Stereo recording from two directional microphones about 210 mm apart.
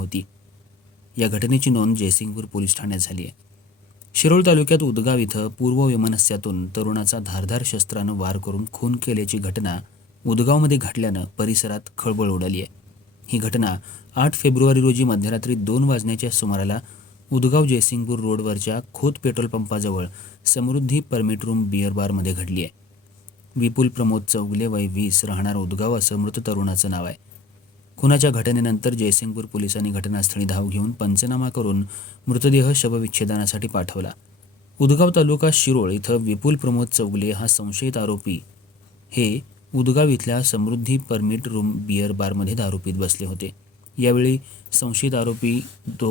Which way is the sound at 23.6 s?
40° left (ahead or behind).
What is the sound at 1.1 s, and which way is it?
Speech, 40° left (ahead or behind).